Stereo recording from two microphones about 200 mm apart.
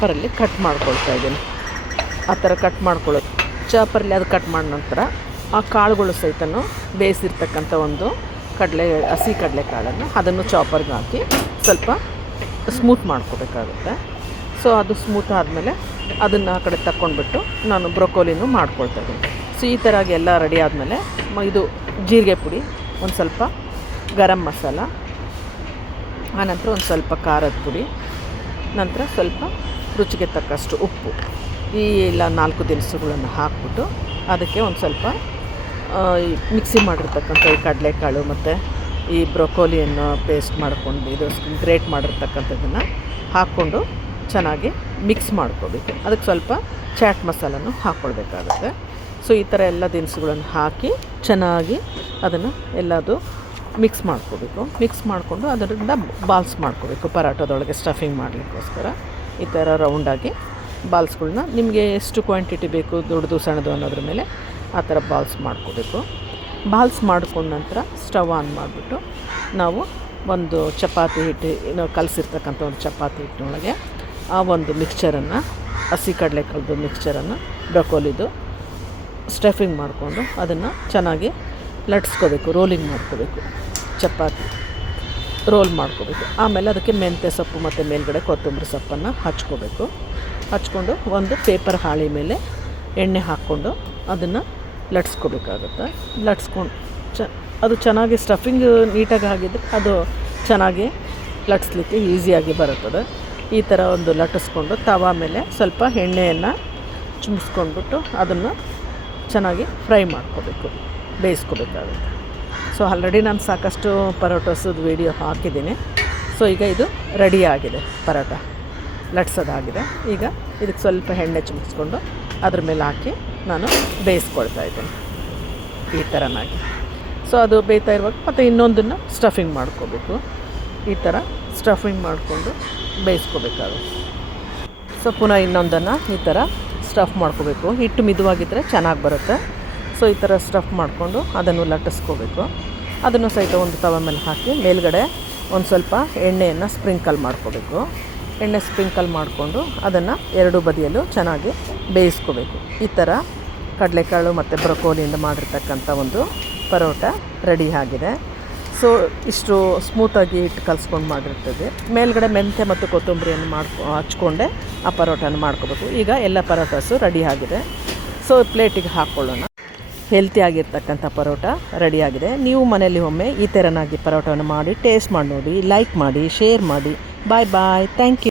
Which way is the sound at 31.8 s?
Centre (ahead or behind).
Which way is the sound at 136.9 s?
Centre (ahead or behind).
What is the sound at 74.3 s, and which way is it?
Speech, centre (ahead or behind).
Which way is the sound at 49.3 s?
Centre (ahead or behind).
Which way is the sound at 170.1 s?
10° right (ahead or behind).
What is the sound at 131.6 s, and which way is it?
Speech, centre (ahead or behind).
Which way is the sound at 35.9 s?
5° left (ahead or behind).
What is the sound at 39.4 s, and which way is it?
Speech, 5° left (ahead or behind).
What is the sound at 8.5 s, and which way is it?
Speech, 5° left (ahead or behind).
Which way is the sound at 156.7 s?
5° right (ahead or behind).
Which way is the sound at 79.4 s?
5° left (ahead or behind).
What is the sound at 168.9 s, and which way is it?
Speech, centre (ahead or behind).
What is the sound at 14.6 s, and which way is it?
Speech, 5° left (ahead or behind).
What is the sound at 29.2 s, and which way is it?
Speech, 10° left (ahead or behind).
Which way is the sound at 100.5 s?
5° left (ahead or behind).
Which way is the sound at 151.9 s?
15° right (ahead or behind).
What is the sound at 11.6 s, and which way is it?
Speech, 5° left (ahead or behind).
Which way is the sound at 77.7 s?
5° left (ahead or behind).